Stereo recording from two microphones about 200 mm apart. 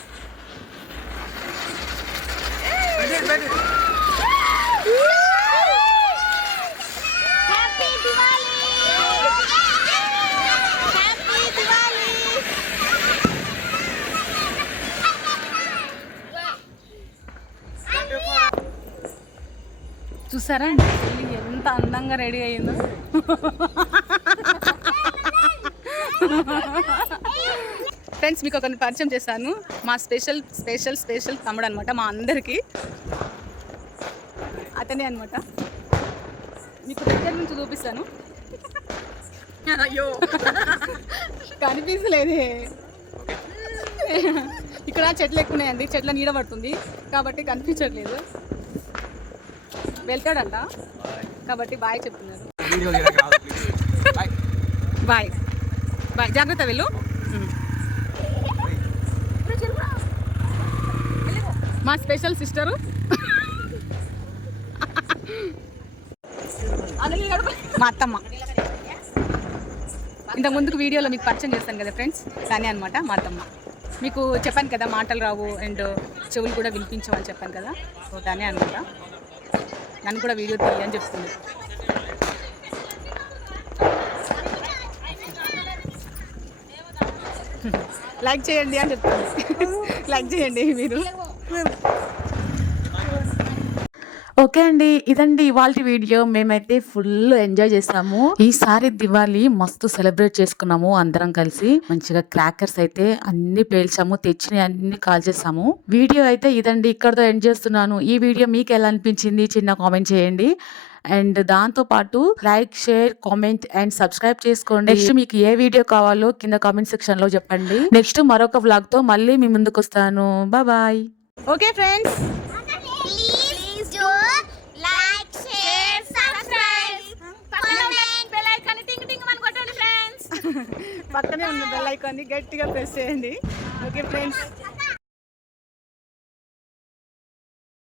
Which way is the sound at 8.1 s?
25° left (ahead or behind).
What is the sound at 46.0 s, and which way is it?
Speech, 20° left (ahead or behind).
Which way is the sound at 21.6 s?
10° left (ahead or behind).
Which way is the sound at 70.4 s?
Centre (ahead or behind).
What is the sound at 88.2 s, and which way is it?
Speech, 5° left (ahead or behind).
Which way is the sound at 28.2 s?
5° right (ahead or behind).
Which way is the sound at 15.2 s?
10° right (ahead or behind).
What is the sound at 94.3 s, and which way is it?
Speech, 40° left (ahead or behind).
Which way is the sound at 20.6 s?
25° left (ahead or behind).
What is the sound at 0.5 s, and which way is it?
Vehicle, 5° right (ahead or behind).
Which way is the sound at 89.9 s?
5° left (ahead or behind).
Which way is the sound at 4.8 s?
20° right (ahead or behind).